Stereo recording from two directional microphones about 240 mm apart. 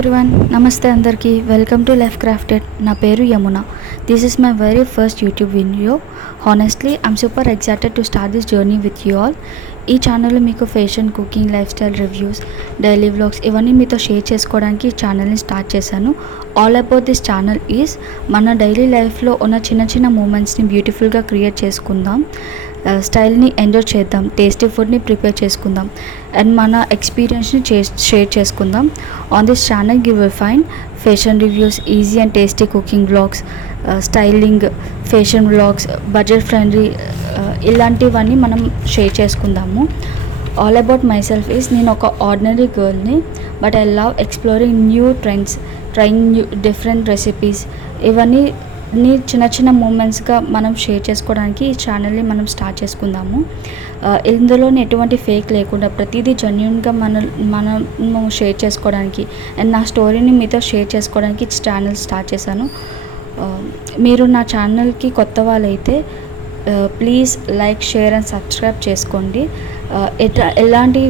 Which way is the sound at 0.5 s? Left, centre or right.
Right.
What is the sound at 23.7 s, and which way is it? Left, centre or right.
A woman's voice, right.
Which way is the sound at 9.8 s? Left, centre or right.
Right.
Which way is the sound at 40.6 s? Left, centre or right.
Right.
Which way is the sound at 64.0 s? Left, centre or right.
Right.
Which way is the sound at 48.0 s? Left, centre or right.
Right.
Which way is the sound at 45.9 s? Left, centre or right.
Right.